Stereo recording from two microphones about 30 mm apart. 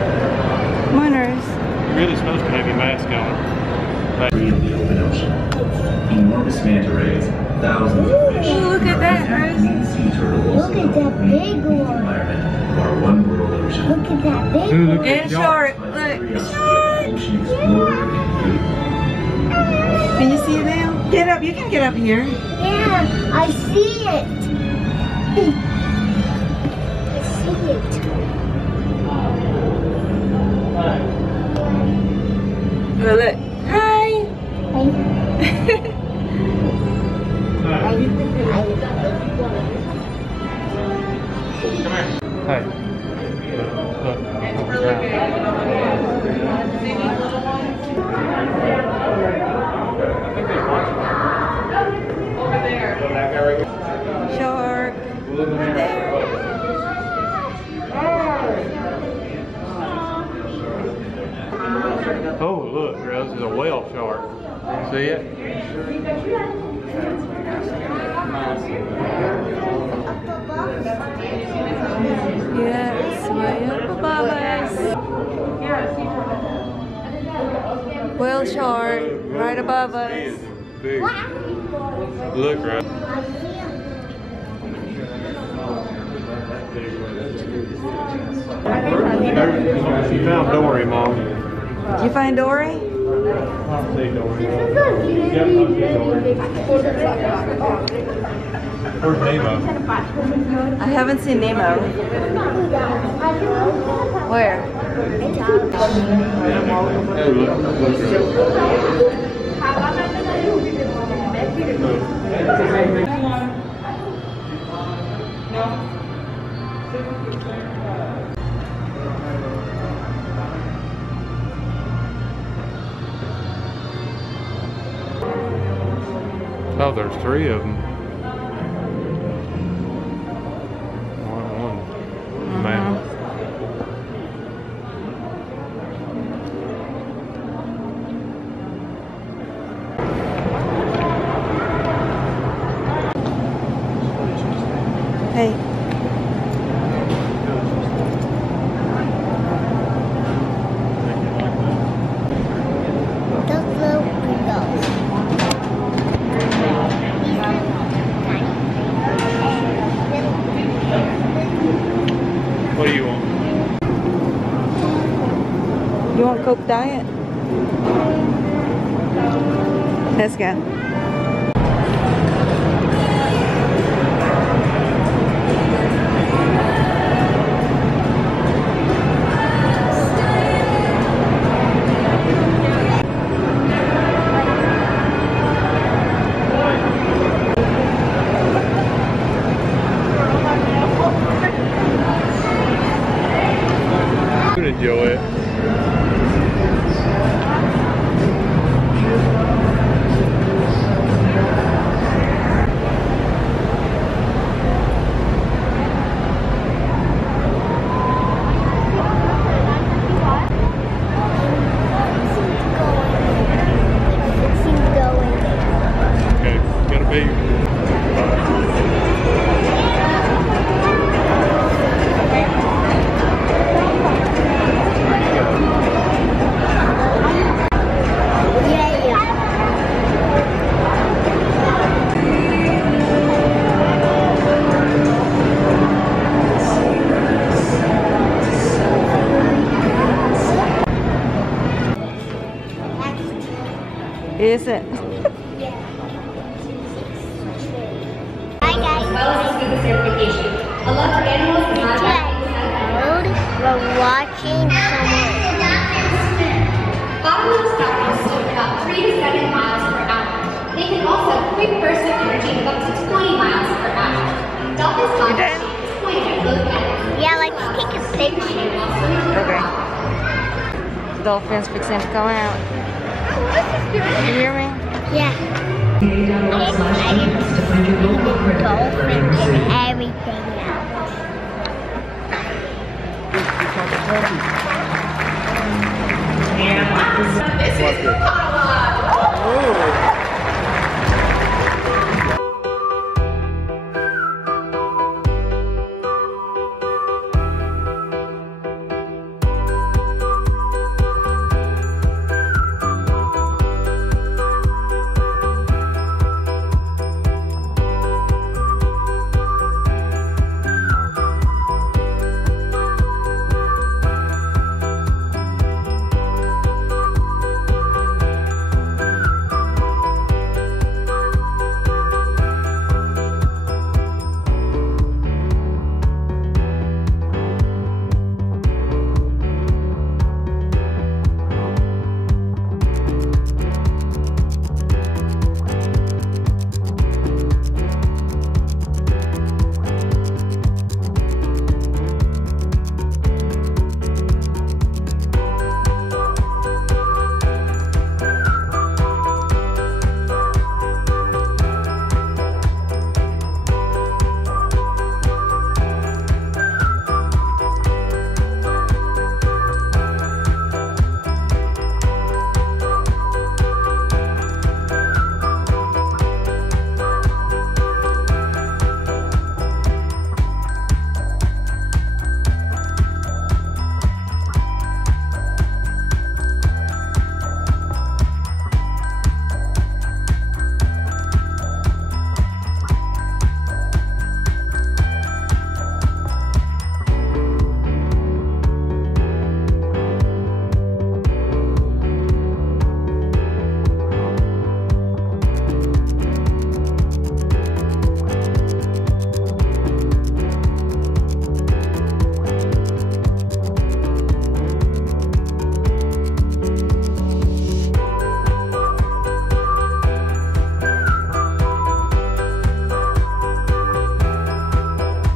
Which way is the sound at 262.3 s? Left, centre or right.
Centre.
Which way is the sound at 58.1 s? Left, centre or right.
Centre.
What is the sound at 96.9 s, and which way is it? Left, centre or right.
A woman's voice, left.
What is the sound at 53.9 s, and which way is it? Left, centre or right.
Chatter, centre.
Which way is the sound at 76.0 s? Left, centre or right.
Centre.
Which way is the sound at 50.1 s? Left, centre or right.
Left.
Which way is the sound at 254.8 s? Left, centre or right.
Centre.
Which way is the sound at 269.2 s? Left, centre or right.
Centre.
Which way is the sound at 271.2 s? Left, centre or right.
Left.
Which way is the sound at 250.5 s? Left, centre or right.
Centre.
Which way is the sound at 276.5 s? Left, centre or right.
Centre.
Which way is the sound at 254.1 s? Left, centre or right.
Centre.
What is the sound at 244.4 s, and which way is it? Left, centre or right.
Music, left.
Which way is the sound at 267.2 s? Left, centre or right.
Centre.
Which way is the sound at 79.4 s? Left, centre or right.
Centre.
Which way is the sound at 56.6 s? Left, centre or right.
Centre.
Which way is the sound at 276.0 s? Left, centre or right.
Centre.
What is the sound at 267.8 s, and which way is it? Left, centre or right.
Music, left.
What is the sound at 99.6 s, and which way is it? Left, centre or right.
A woman's voice, left.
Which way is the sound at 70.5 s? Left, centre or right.
Centre.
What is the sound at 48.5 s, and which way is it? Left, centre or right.
Chatter, centre.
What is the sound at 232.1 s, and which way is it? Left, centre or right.
Music, centre.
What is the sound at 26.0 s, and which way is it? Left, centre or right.
Music, centre.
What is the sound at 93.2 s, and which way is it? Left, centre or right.
A man's voice, centre.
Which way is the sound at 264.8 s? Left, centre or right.
Centre.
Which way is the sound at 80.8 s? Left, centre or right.
Left.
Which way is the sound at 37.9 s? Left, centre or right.
Centre.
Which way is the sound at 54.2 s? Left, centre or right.
Centre.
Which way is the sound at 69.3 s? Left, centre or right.
Centre.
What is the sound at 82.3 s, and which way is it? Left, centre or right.
A man's voice, centre.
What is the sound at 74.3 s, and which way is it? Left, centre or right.
Chatter, centre.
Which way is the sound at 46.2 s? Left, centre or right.
Centre.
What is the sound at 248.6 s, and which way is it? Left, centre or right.
Music, centre.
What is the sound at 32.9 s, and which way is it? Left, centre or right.
Music, centre.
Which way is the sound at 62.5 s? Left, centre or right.
Left.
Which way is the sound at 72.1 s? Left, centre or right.
Centre.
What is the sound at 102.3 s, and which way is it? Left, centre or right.
A woman's voice, centre.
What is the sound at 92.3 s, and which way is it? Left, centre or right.
A woman's voice, centre.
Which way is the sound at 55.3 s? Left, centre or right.
Centre.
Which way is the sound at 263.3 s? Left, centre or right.
Centre.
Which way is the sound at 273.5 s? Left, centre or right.
Centre.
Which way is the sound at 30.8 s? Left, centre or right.
Centre.